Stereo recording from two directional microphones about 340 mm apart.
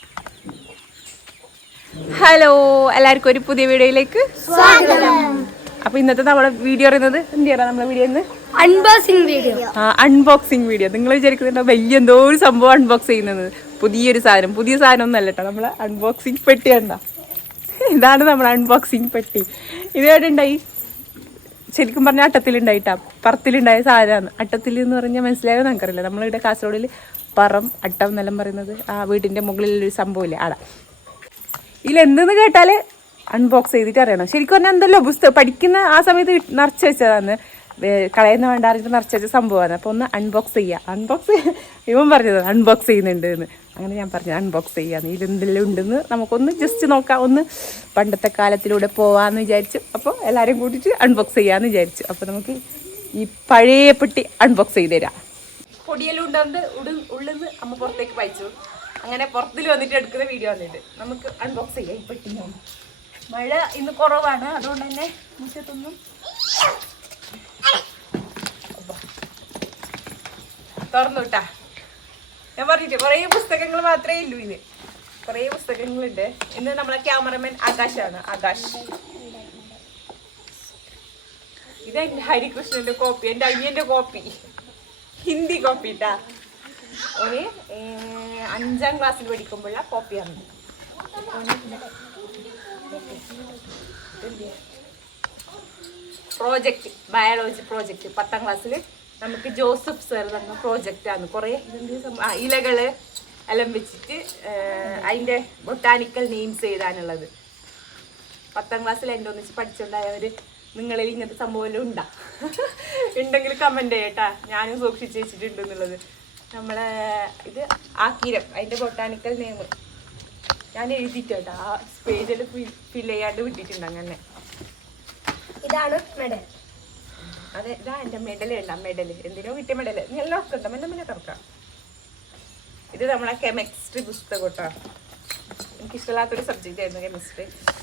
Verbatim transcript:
Hello, എല്ലാവർക്കും ഒരു പുതിയ വീഡിയോയിലേക്ക് സ്വാഗതം. അപ്പൊ ഇന്നത്തെ നമ്മുടെ വീഡിയോ പറയുന്നത് എന്താണ് നമ്മുടെ വീഡിയോ അൺബോക്സിംഗ് വീഡിയോ. ആ അൺബോക്സിംഗ് വീഡിയോ. നിങ്ങൾ വിചാരിക്കുന്നുണ്ടോ വലിയ എന്തോ ഒരു സംഭവം അൺബോക്സ് ചെയ്യുന്നത്? പുതിയൊരു സാധനം, പുതിയ സാധനം ഒന്നും അല്ല കേട്ടോ. നമ്മളെ അൺബോക്സിംഗ് പെട്ടി കണ്ടോ? ഇതാണ് നമ്മുടെ അൺബോക്സിംഗ് പെട്ടി. ഇതേടെ ഉണ്ടായി, ശരിക്കും പറഞ്ഞാൽ അട്ടത്തിലുണ്ടായിട്ടാ, പറത്തിലുണ്ടായ സാധനമാണ്. അട്ടത്തിൽ എന്ന് പറഞ്ഞാൽ മനസ്സിലായോ നമുക്കറിയില്ല. നമ്മളിവിടെ കാസർഗോഡിൽ പറം അട്ടം എന്നെല്ലാം പറയുന്നത് ആ വീട്ടിൻ്റെ മുകളിലൊരു സംഭവമില്ലേ ആടാ. ഇതിലെന്തെന്ന് കേട്ടാൽ അൺബോക്സ് ചെയ്തിട്ട് അറിയണം. ശരിക്കും പറഞ്ഞാൽ എന്തല്ലോ പുസ്തകം പഠിക്കുന്ന ആ സമയത്ത് നിറച്ച് വെച്ചതാണ്, കളയുന്ന വേണ്ടാറിട്ട് നിറച്ച് വെച്ച സംഭവമാണ്. അപ്പോൾ ഒന്ന് അൺബോക്സ് ചെയ്യുക. അൺബോക്സ് ഇവൻ പറഞ്ഞത് അൺബോക്സ് ചെയ്യുന്നുണ്ട് എന്ന്. അങ്ങനെ ഞാൻ പറഞ്ഞത് അൺബോക്സ് ചെയ്യാന്ന്. ഇതിലെന്തെല്ലാം ഉണ്ടെന്ന് നമുക്കൊന്ന് ജസ്റ്റ് നോക്കാം, ഒന്ന് പണ്ടത്തെ കാലത്തിലൂടെ പോവാമെന്ന് വിചാരിച്ചു. അപ്പോൾ എല്ലാവരും കൂട്ടിയിട്ട് അൺബോക്സ് ചെയ്യാമെന്ന് വിചാരിച്ചു. അപ്പോൾ നമുക്ക് ഈ പഴയ പെട്ടി അൺബോക്സ് ചെയ്ത് തരാം. പൊടിയെല്ലാം ഉണ്ടാകുന്നത് ഉള്ളിൽ നിന്ന് അമ്മ പുറത്തേക്ക് വായിച്ചു. അങ്ങനെ പുറത്തിൽ വന്നിട്ട് എടുക്കുന്ന വീഡിയോ വന്നിട്ട് നമുക്ക് അൺബോക്സ് ചെയ്യാം ഈ പെട്ടി. മഴ ഇന്ന് കുറവാണ്, അതുകൊണ്ട് തന്നെ മുറ്റത്തൊന്നും തുറന്നു വിട്ടാ. ഞാൻ പറഞ്ഞിട്ട് കുറേ പുസ്തകങ്ങൾ മാത്രമേ ഇല്ലൂ ഇത്, കുറേ പുസ്തകങ്ങളുണ്ട്. ഇന്ന് നമ്മളെ ക്യാമറമാൻ ആകാശാണ്, ആകാശ്. ഇതെന്റെ ഹരികൃഷ്ണന്റെ കോപ്പി, എൻ്റെ അയ്യൻ്റെ കോപ്പി, ഹിന്ദി കോപ്പി ഇട്ടാ. ഒരു അഞ്ചാം ക്ലാസ്സിൽ പഠിക്കുമ്പോഴുള്ള കോപ്പിയാണ്. പ്രോജക്റ്റ്, ബയോളജി പ്രോജക്റ്റ്, പത്താം ക്ലാസ്സിൽ നമുക്ക് ജോസഫ് സാർ തന്ന പ്രോജക്റ്റാണ്. കുറേ ആ ഇലകള് എല്ലാം വെച്ചിട്ട് അതിൻ്റെ ബൊട്ടാനിക്കൽ നെയിംസ് എഴുതാനുള്ളത്. പത്താം ക്ലാസ്സിൽ എൻ്റെ ഒന്നിച്ച് പഠിച്ചുണ്ടായവർ നിങ്ങളിൽ ഇങ്ങനത്തെ സംഭവം എല്ലാം ഉണ്ടാ ഉണ്ടെങ്കിൽ കമൻറ്റ് ചെയ്യട്ടാ. ഞാനും സൂക്ഷിച്ച് വെച്ചിട്ടുണ്ട് എന്നുള്ളത്. നമ്മളെ ഇത് ആക്കിരം, അതിൻ്റെ ബൊട്ടാനിക്കൽ നെയിം ഞാൻ എഴുതിയിട്ടാ. ആ പേജിൽ ഫിൽ ചെയ്യാണ്ട് വിട്ടിട്ടുണ്ട്. അങ്ങനെ ഇതാണ് മെഡൽ. അതെ, ഇതാ എൻ്റെ മെഡൽ ഉണ്ടാ. മെഡൽ എന്തിനോ കിട്ടിയ മെഡൽ. എല്ലാം ഒക്കെ മെല്ലെ മെല്ലെ തുറക്കാം. ഇത് നമ്മളെ കെമിസ്ട്രി പുസ്തകം കേട്ടോ. എനിക്കിഷ്ടമില്ലാത്തൊരു സബ്ജക്റ്റ് ആയിരുന്നു കെമിസ്ട്രി.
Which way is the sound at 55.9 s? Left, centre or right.
Centre.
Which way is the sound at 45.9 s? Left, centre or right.
Centre.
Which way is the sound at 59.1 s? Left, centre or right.
Centre.